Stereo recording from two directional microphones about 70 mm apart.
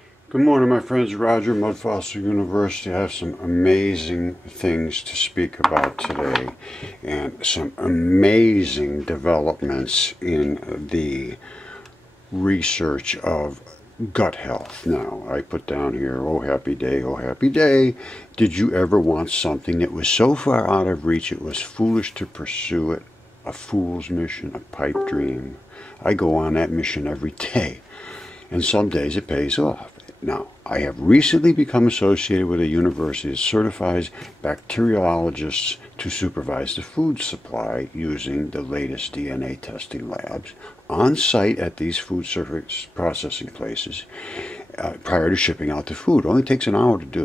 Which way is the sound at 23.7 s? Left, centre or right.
Centre.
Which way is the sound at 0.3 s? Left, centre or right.
Centre.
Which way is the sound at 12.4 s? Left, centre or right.
Centre.